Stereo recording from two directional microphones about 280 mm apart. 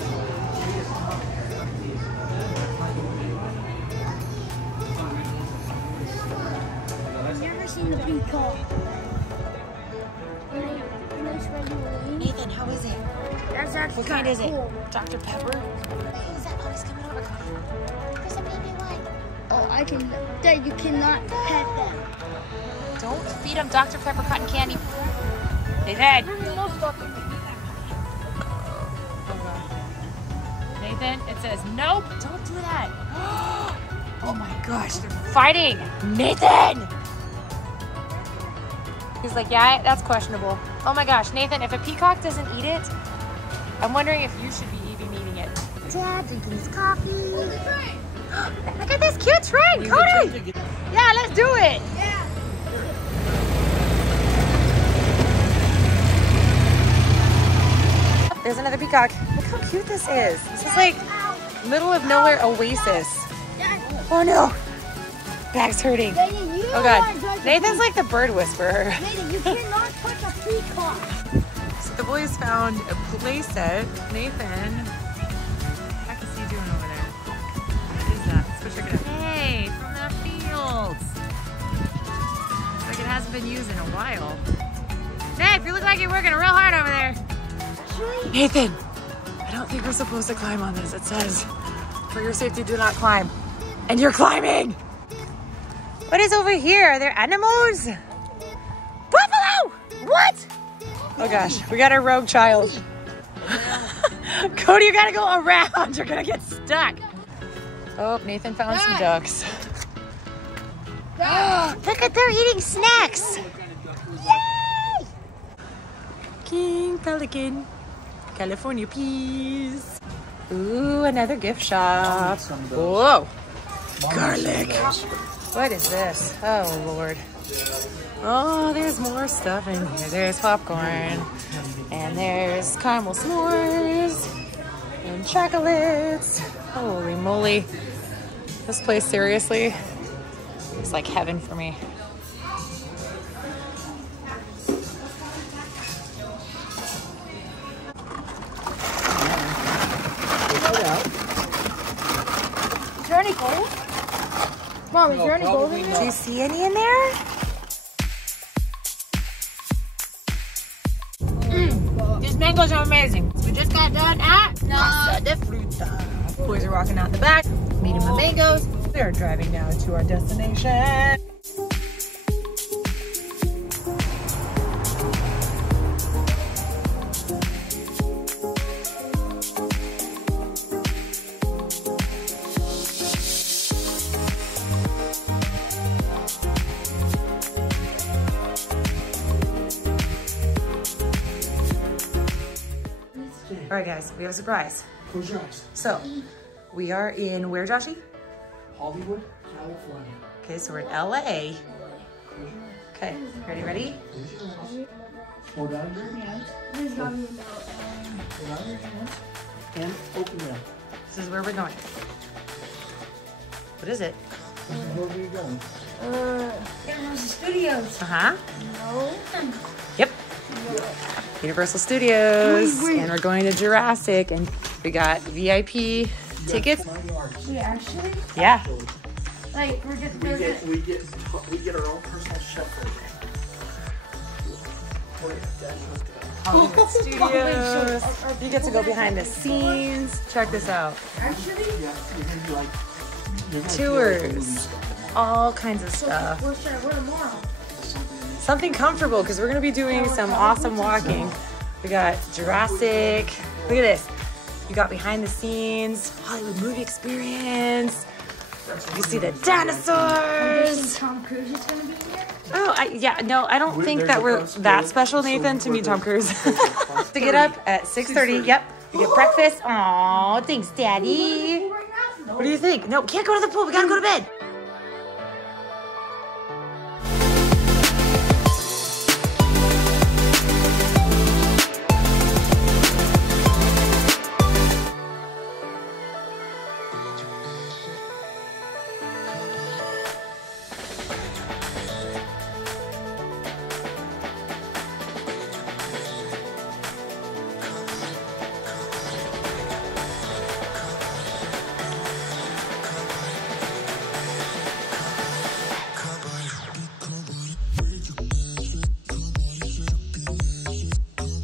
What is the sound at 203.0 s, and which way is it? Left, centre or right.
A woman's voice, centre.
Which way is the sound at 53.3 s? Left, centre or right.
Centre.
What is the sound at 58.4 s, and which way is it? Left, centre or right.
Speech, centre.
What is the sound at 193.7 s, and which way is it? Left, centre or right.
Speech, centre.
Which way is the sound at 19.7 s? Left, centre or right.
Left.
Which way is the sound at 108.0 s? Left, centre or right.
Centre.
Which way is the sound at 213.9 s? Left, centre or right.
Centre.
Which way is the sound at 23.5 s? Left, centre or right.
Centre.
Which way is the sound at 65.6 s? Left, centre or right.
Centre.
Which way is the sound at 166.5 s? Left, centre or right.
Centre.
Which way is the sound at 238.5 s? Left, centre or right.
Centre.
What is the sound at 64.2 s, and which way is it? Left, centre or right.
Speech, centre.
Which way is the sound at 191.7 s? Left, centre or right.
Centre.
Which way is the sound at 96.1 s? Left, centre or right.
Centre.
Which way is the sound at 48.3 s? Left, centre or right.
Centre.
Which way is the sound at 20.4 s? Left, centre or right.
Left.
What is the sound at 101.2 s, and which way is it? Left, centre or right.
Speech, centre.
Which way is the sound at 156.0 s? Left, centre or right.
Centre.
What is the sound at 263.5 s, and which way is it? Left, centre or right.
A woman's voice, centre.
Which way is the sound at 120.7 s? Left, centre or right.
Centre.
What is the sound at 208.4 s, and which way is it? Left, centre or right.
A woman's voice, centre.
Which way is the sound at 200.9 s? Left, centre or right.
Centre.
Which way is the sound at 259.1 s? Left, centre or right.
Centre.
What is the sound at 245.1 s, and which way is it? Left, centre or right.
Speech, centre.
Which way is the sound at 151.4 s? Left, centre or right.
Centre.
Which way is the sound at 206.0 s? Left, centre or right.
Centre.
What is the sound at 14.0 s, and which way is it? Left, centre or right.
A woman's voice, right.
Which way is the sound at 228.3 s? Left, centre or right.
Centre.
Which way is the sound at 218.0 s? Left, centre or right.
Centre.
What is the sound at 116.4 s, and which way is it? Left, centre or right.
Speech, centre.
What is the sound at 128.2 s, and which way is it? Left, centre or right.
A woman's voice, centre.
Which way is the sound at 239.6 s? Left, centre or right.
Centre.